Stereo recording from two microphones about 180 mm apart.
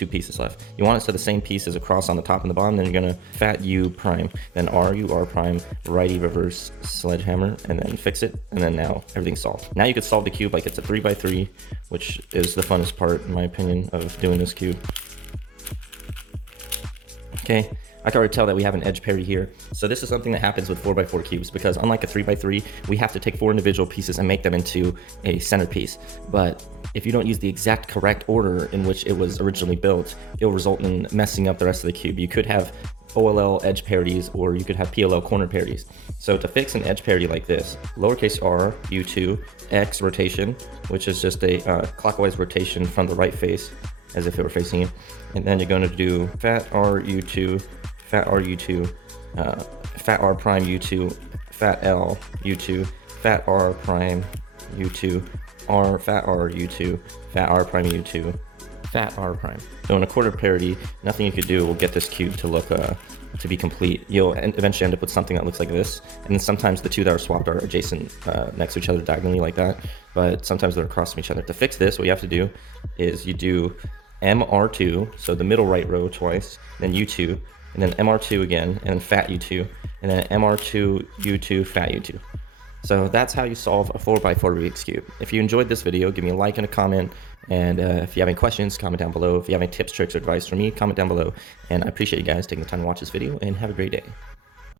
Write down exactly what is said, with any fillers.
two pieces left. You want it so the same pieces across on the top and the bottom, then you're gonna fat U prime, then R U R prime, righty reverse sledgehammer, and then fix it, and then now everything's solved. Now you could solve the cube like it's a three by three, which is the funnest part, in my opinion, of doing this cube. Okay, I can already tell that we have an edge parity here. So this is something that happens with four by four cubes, because unlike a three by three, we have to take four individual pieces and make them into a centerpiece. But if you don't use the exact correct order in which it was originally built, it'll result in messing up the rest of the cube. You could have O L L edge parities, or you could have P L L corner parities. So to fix an edge parity like this, lowercase r, U two, X rotation, which is just a uh, clockwise rotation from the right face, as if it were facing you. And then you're going to do fat R U two, fat R U two, uh, fat R prime U two, fat L U two, fat R prime U two, R fat R U two, fat R prime U two, fat R prime. So in a quarter parity, nothing you could do will get this cube to look uh, to be complete. You'll eventually end up with something that looks like this, and then sometimes the two that are swapped are adjacent uh, next to each other diagonally like that, but sometimes they're across from each other. To fix this, what you have to do is you do M R two, so the middle right row twice, then U two, and then M R two again, and then fat U two, and then M R two, U two, fat U two. So that's how you solve a four by four Rubik's Cube. If you enjoyed this video, give me a like and a comment, and uh, if you have any questions, comment down below. If you have any tips, tricks, or advice for me, comment down below. And I appreciate you guys taking the time to watch this video, and have a great day.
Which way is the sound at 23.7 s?
50° right (ahead or behind).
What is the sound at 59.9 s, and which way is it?
Speech, 50° right (ahead or behind).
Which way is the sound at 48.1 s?
55° right (ahead or behind).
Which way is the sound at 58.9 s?
30° right (ahead or behind).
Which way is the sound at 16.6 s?
5° left (ahead or behind).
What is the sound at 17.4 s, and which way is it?
Speech, 55° right (ahead or behind).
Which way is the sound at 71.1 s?
55° right (ahead or behind).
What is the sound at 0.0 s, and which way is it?
Speech, 55° right (ahead or behind).